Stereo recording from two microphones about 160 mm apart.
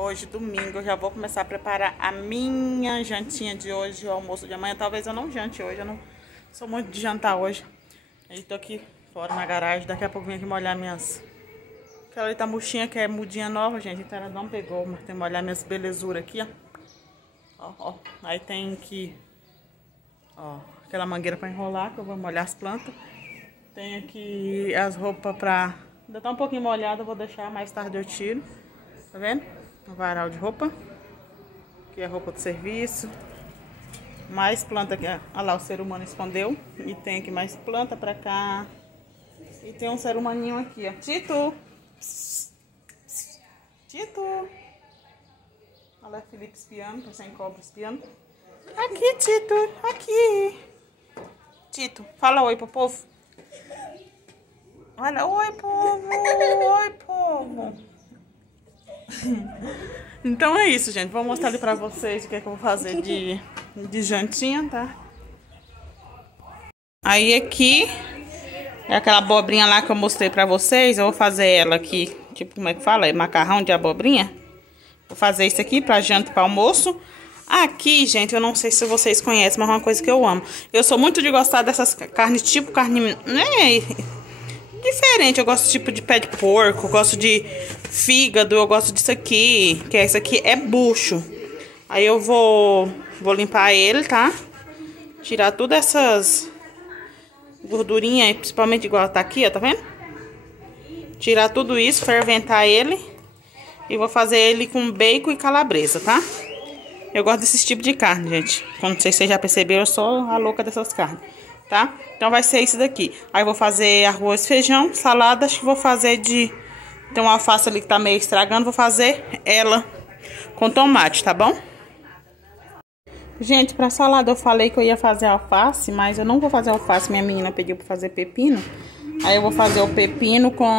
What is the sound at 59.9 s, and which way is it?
A woman's voice, 10° left (ahead or behind).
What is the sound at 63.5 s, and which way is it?
Speech, 20° left (ahead or behind).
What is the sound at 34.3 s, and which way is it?
A woman's voice, 15° left (ahead or behind).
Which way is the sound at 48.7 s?
10° right (ahead or behind).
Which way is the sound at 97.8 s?
10° left (ahead or behind).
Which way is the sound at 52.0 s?
Centre (ahead or behind).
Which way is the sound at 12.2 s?
5° left (ahead or behind).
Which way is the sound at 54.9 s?
20° left (ahead or behind).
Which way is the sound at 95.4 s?
5° left (ahead or behind).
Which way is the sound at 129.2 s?
30° left (ahead or behind).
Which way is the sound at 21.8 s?
Centre (ahead or behind).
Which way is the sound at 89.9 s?
Centre (ahead or behind).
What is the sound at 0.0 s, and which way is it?
Speech, 5° left (ahead or behind).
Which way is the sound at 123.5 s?
20° left (ahead or behind).